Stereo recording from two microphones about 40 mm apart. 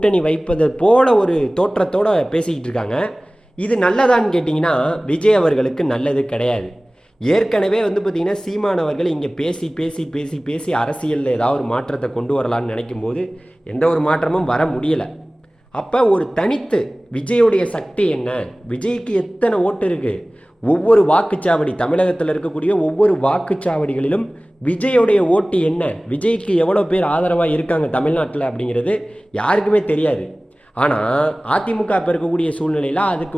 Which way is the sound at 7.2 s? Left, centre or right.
Centre.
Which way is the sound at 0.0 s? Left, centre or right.
Left.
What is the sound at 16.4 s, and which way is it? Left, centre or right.
Speech, centre.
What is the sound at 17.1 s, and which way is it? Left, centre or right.
Speech, left.